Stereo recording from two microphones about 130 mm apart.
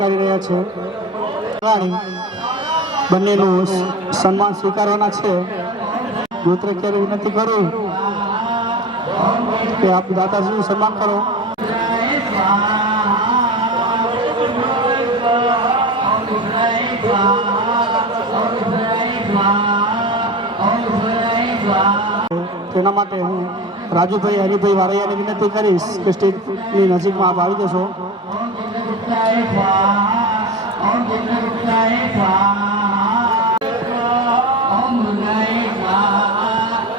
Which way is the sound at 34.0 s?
35° right (ahead or behind).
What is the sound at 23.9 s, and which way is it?
A man's voice, 30° right (ahead or behind).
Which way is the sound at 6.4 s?
30° right (ahead or behind).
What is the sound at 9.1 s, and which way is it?
A man's voice, 35° right (ahead or behind).